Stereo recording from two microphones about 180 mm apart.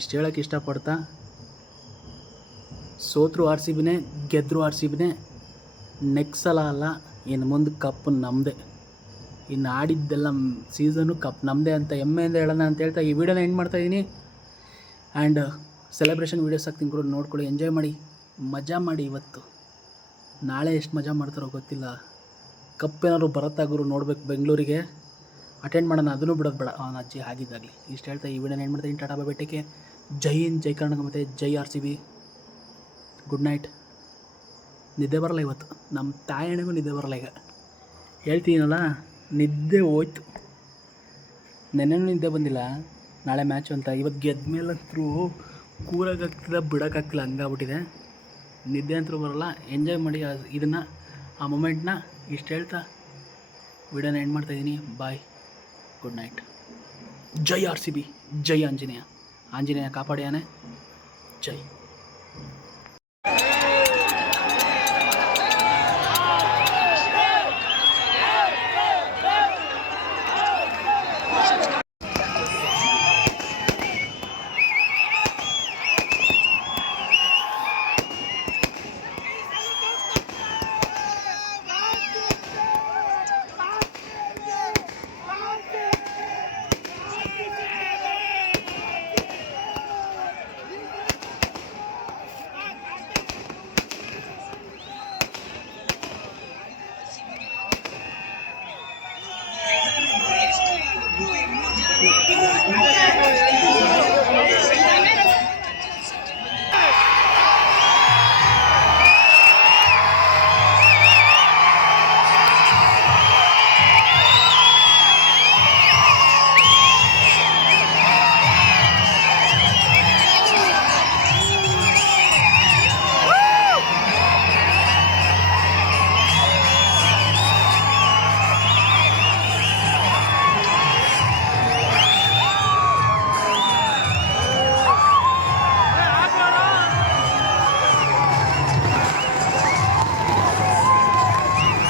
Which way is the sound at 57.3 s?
5° right (ahead or behind).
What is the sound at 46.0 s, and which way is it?
A man's voice, centre (ahead or behind).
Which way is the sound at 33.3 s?
5° left (ahead or behind).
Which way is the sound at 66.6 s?
10° right (ahead or behind).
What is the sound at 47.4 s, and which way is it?
Speech, 10° right (ahead or behind).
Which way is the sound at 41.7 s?
20° right (ahead or behind).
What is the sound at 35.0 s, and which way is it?
Speech, centre (ahead or behind).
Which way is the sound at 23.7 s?
Centre (ahead or behind).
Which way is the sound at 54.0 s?
10° right (ahead or behind).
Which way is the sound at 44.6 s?
10° left (ahead or behind).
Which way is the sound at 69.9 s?
15° right (ahead or behind).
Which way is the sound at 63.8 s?
15° right (ahead or behind).